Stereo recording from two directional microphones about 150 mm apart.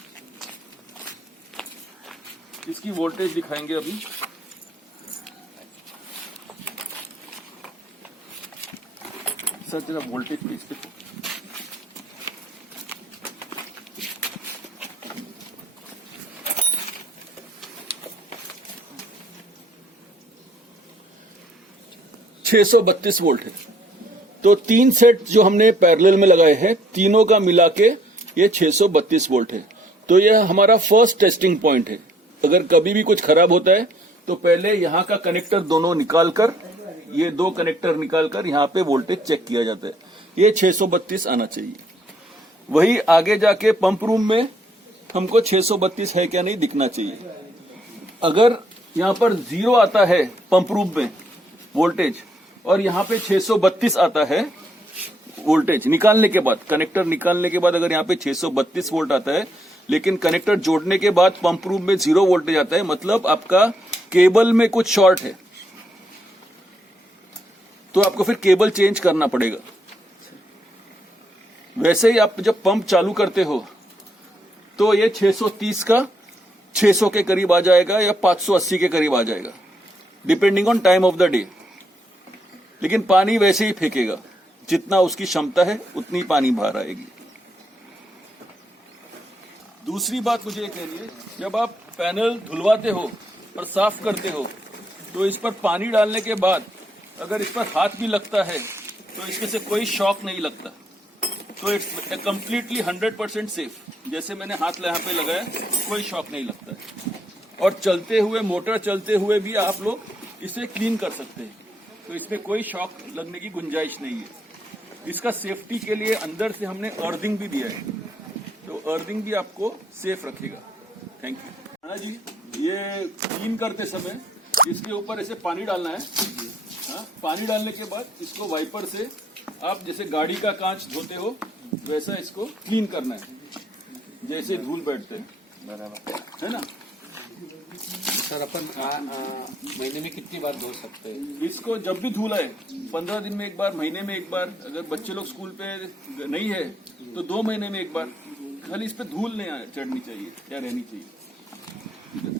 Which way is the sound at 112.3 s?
10° right (ahead or behind).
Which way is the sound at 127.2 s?
25° left (ahead or behind).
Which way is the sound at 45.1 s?
50° right (ahead or behind).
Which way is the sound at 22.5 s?
75° right (ahead or behind).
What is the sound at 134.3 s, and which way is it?
Speech, 20° left (ahead or behind).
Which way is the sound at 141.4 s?
10° left (ahead or behind).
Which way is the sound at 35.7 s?
25° right (ahead or behind).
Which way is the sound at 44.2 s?
35° right (ahead or behind).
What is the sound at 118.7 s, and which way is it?
Speech, 15° right (ahead or behind).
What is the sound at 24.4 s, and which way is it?
Speech, 60° right (ahead or behind).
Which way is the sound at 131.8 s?
25° left (ahead or behind).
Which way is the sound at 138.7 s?
70° left (ahead or behind).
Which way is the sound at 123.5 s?
15° left (ahead or behind).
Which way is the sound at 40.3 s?
50° right (ahead or behind).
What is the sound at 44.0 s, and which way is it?
Speech, 20° right (ahead or behind).